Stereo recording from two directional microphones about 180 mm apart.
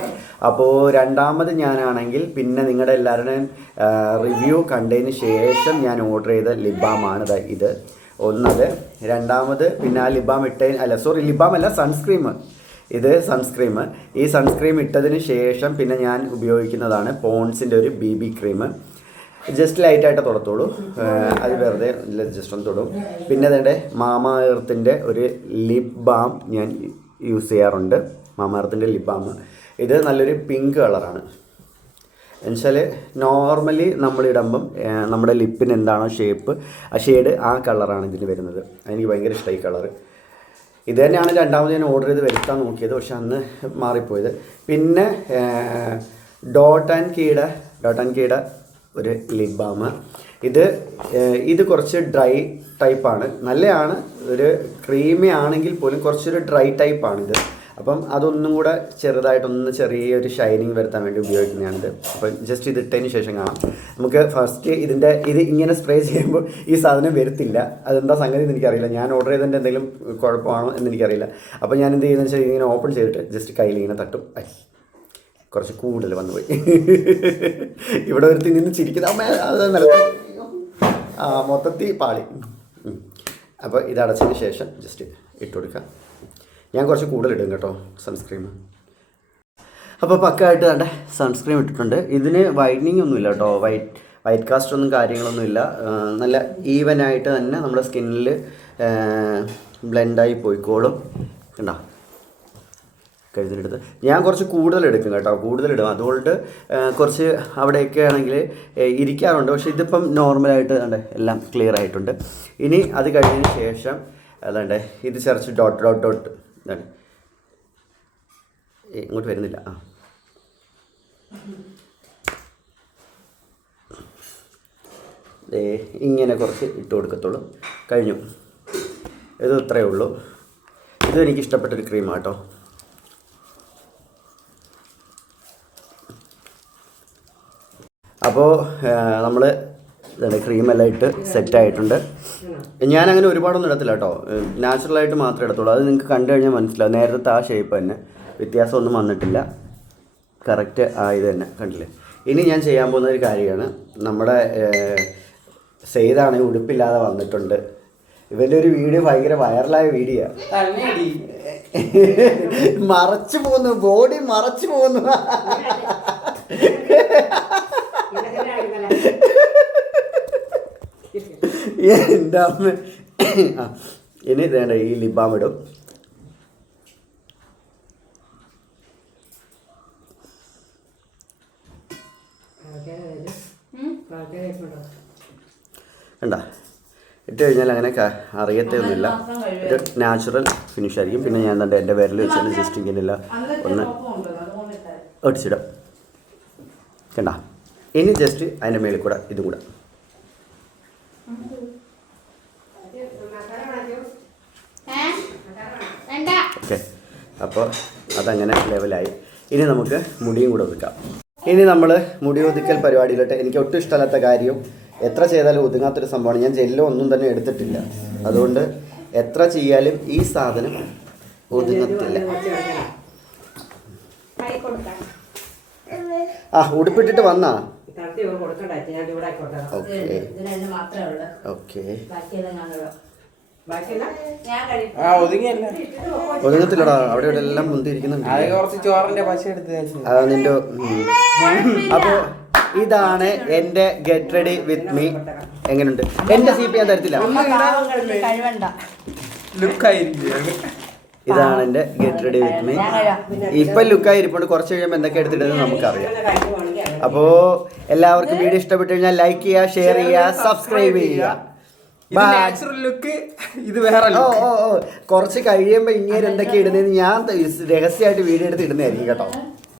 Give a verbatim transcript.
അപ്പോൾ രണ്ടാമത് ഞാനാണെങ്കിൽ പിന്നെ നിങ്ങളുടെ എല്ലാവരുടെയും റിവ്യൂ കണ്ടതിന് ശേഷം ഞാൻ ഓർഡർ ചെയ്ത ലിബാമാണ് ഇത് ഒന്നത്. രണ്ടാമത് പിന്നെ ആ ലിബാം ഇട്ട അല്ല സോറി ലിബാം അല്ല സൺസ്ക്രീം, ഇത് സൺസ്ക്രീം. ഈ സൺസ്ക്രീം ഇട്ടതിന് ശേഷം പിന്നെ ഞാൻ ഉപയോഗിക്കുന്നതാണ് പോൺസിൻ്റെ ഒരു ബി ബി ക്രീം. ജസ്റ്റ് ലൈറ്റായിട്ട് തൊടത്തോളൂ, അത് വെറുതെ ജസ്റ്റ് ഒന്ന് തൊടും. പിന്നെ അതിൻ്റെ മാമാ എർത്തിൻ്റെ ഒരു ലിപ് ബാം ഞാൻ യൂസ് ചെയ്യാറുണ്ട്. മാമാ എർത്തിൻ്റെ ലിപ് ബാം ഇത് നല്ലൊരു പിങ്ക് കളറാണ്. എന്നുവെച്ചാൽ നോർമലി നമ്മളിടുമ്പം നമ്മുടെ ലിപ്പിന് എന്താണോ ഷേപ്പ് ആ ഷെയ്ഡ് ആ കളറാണ് ഇതിന് വരുന്നത്. എനിക്ക് ഭയങ്കര ഇഷ്ടമായി ഈ കളറ്. ഇത് തന്നെയാണ് രണ്ടാമത് ഞാൻ ഓർഡർ ചെയ്ത് വരുത്താൻ നോക്കിയത്, പക്ഷെ അന്ന് മാറിപ്പോയത്. പിന്നെ ഡോട്ട് ആൻഡ് കീയുടെ ഡോട്ട് ആൻഡ് കീയുടെ ഒരു ലിപ് ബാം. ഇത് ഇത് കുറച്ച് ഡ്രൈ ടൈപ്പാണ്, നല്ലതാണ്. ഒരു ക്രീമി ആണെങ്കിൽ പോലും കുറച്ചൊരു ഡ്രൈ ടൈപ്പാണിത്. അപ്പം അതൊന്നും കൂടെ ചെറുതായിട്ടൊന്ന് ചെറിയൊരു ഷൈനിങ് വരുത്താൻ വേണ്ടി ഉപയോഗിക്കുന്നതാണിത്. അപ്പം ജസ്റ്റ് ഇത് ഇട്ടതിന് ശേഷം കാണാം. നമുക്ക് ഫസ്റ്റ് ഇതിൻ്റെ ഇത് ഇങ്ങനെ സ്പ്രേ ചെയ്യുമ്പോൾ ഈ സാധനം വരത്തില്ല. അതെന്താ സംഗതി എന്ന് എനിക്കറിയില്ല. ഞാൻ ഓർഡർ ചെയ്തതിൻ്റെ എന്തെങ്കിലും കുഴപ്പമാണോ എന്ന് എനിക്കറിയില്ല. അപ്പോൾ ഞാൻ എന്ത് ചെയ്യുന്നത് വെച്ചാൽ ഇങ്ങനെ ഓപ്പൺ ചെയ്തിട്ട് ജസ്റ്റ് കയ്യിൽ ഇങ്ങനെ തട്ടും. ഐ കുറച്ച് കൂടുതൽ വന്നു പോയി. ഇവിടെ ഒരുത്തി നിന്ന് ചിരിക്കുന്ന അമ്മ അത് നല്ല ആ മൊത്തത്തിൽ പാളി. അപ്പോൾ ഇത് അടച്ചതിന് ശേഷം ജസ്റ്റ് ഇട്ട് കൊടുക്കാം. ഞാൻ കുറച്ച് കൂടുതൽ ഇടും കേട്ടോ സൺസ്ക്രീം. അപ്പോൾ പക്കായിട്ട് വേണ്ട സൺസ്ക്രീം ഇട്ടിട്ടുണ്ട്. ഇതിന് വൈറ്റനിങ് ഒന്നുമില്ല കേട്ടോ, വൈറ്റ് വൈറ്റ് കാസ്റ്റ് ഒന്നും കാര്യങ്ങളൊന്നുമില്ല. നല്ല ഈവനായിട്ട് തന്നെ നമ്മുടെ സ്കിന്നിൽ ബ്ലെൻഡായി പോയിക്കോളും. കണ്ടോ കഴുതിലെടുത്ത് ഞാൻ കുറച്ച് കൂടുതൽ എടുക്കും കേട്ടോ, കൂടുതലിടും. അതുകൊണ്ട് കുറച്ച് അവിടെയൊക്കെ ആണെങ്കിൽ ഇരിക്കാറുണ്ട്. പക്ഷേ ഇതിപ്പം നോർമലായിട്ട് അതെ എല്ലാം ക്ലിയർ ആയിട്ടുണ്ട്. ഇനി അത് കഴിഞ്ഞതിന് ശേഷം അതാണ്ട് ഇത് കുറച്ച് ഡോട്ട് ഡോട്ട് ഡോട്ട് ഇതാണ് ഇങ്ങോട്ട് വരുന്നില്ല. ആ ഏ ഇങ്ങനെ കുറച്ച് ഇട്ട് കൊടുക്കത്തുള്ളൂ. കഴിഞ്ഞു. ഇത് ഇത്രയേ ഉള്ളൂ. ഇതും എനിക്ക് ഇഷ്ടപ്പെട്ടൊരു ക്രീമാണ് കേട്ടോ. അപ്പോൾ നമ്മൾ ഇതാണ് ക്രീമെല്ലാം ഇട്ട് സെറ്റായിട്ടുണ്ട്. ഞാനങ്ങനെ ഒരുപാടൊന്നും ഇടത്തില്ല കേട്ടോ, നാച്ചുറലായിട്ട് മാത്രമേ ഇടത്തുള്ളൂ. അത് നിങ്ങൾക്ക് കണ്ടു കഴിഞ്ഞാൽ മനസ്സിലാവും. നേരത്തെ ആ ഷേപ്പ് തന്നെ, വ്യത്യാസമൊന്നും വന്നിട്ടില്ല. കറക്റ്റ് ആ ഇത് തന്നെ കണ്ടില്ലേ. ഇനി ഞാൻ ചെയ്യാൻ പോകുന്ന ഒരു കാര്യമാണ്, നമ്മുടെ സെയ്താണെങ്കിൽ ഉടുപ്പില്ലാതെ വന്നിട്ടുണ്ട്. ഇവൻ്റെ ഒരു വീഡിയോ ഭയങ്കര വൈറലായ വീഡിയോ, മറച്ചു പോകുന്നു, ബോഡി മറച്ചു പോകുന്നു. എൻ്റെ അമ്മ. ആ ഇനി ഇതേണ്ട ഈ ലിബാം ഇടും. കണ്ട ഇട്ട് കഴിഞ്ഞാൽ അങ്ങനെ അറിയത്തൊന്നുമില്ല, ഒരു നാച്ചുറൽ ഫിനിഷ് ആയിരിക്കും. പിന്നെ ഞാൻ എന്താ എൻ്റെ വിരൽ വെച്ചാൽ ജസ്റ്റ് ഇങ്ങനെയില്ല ഒന്ന് ഒടിച്ചിടാം. കണ്ട ഇനി ജസ്റ്റ് അതിൻ്റെ മേളിൽ കൂടെ ഇതും കൂടെ ഓക്കെ. അപ്പോൾ അതങ്ങനെ ലെവലായി. ഇനി നമുക്ക് മുടിയും കൂടെ ഒതുക്കാം. ഇനി നമ്മൾ മുടി ഒതുക്കൽ പരിപാടിയിലോട്ട്. എനിക്ക് ഒട്ടും ഇഷ്ടമല്ലാത്ത കാര്യം, എത്ര ചെയ്താലും ഒതുങ്ങാത്തൊരു സംഭവമാണ്. ഞാൻ ജെല്ലോ ഒന്നും തന്നെ എടുത്തിട്ടില്ല, അതുകൊണ്ട് എത്ര ചെയ്യാലും ഈ സാധനം ഒതുങ്ങത്തില്ല. ആ ഉടുപ്പിട്ടിട്ട് വന്നാ ഓക്കെ ഓക്കെ. ഒതുങ്ങത്തില്ലടാ, അവിടെ ഇവിടെ എല്ലാം മുന്തിരിക്കുന്നുണ്ട്. നിന്റെ അപ്പോൾ ഇതാണ് എൻ്റെ ഗെറ്റ് റെഡി വിത്ത് മീ. എങ്ങനെയുണ്ട്? എൻ്റെ സി പി ഞാൻ തരത്തില്ല. ഇതാണ് എൻ്റെ ഗെറ്റ് റെഡി വിത്ത് മീ. ഇപ്പം ലുക്കായി ഇരിപ്പുണ്ട്, കുറച്ച് കഴിയുമ്പോൾ എന്തൊക്കെ എടുത്തിടുന്നത് നമുക്കറിയാം. അപ്പോൾ എല്ലാവർക്കും വീഡിയോ ഇഷ്ടപ്പെട്ടു കഴിഞ്ഞാൽ ലൈക്ക് ചെയ്യുക, ഷെയർ ചെയ്യുക, സബ്സ്ക്രൈബ് ചെയ്യുക. ലുക്ക് ഇത് വേറെ. ഓ ഓ ഓ കുറച്ച് കഴിയുമ്പോൾ ഇങ്ങനെ എന്തൊക്കെ ഇടുന്നതെന്ന് ഞാൻ രഹസ്യമായിട്ട് വീഡിയോ എടുത്ത് ഇടുന്നതായിരിക്കും കേട്ടോ.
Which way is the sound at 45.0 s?
5° left (ahead or behind).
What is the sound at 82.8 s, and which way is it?
Finger snapping, 10° left (ahead or behind).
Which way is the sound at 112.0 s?
10° right (ahead or behind).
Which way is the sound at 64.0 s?
10° left (ahead or behind).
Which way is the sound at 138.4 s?
10° left (ahead or behind).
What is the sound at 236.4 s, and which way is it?
A man's voice, 20° right (ahead or behind).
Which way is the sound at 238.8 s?
10° left (ahead or behind).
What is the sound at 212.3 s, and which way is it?
A man's voice, 15° right (ahead or behind).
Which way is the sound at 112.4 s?
10° left (ahead or behind).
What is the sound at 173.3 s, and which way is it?
A man's voice, 10° left (ahead or behind).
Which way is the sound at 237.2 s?
15° right (ahead or behind).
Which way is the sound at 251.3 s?
Centre (ahead or behind).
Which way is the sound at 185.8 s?
15° left (ahead or behind).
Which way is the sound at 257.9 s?
Centre (ahead or behind).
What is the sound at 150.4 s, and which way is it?
Speech, 10° left (ahead or behind).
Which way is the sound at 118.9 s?
10° left (ahead or behind).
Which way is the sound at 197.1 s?
10° left (ahead or behind).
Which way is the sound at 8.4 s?
5° left (ahead or behind).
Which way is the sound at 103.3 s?
10° left (ahead or behind).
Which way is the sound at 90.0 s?
10° left (ahead or behind).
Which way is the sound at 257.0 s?
5° right (ahead or behind).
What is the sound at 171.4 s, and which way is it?
Cough, 15° left (ahead or behind).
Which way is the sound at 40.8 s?
10° left (ahead or behind).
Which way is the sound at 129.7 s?
10° left (ahead or behind).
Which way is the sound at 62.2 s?
10° left (ahead or behind).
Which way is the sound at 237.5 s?
Centre (ahead or behind).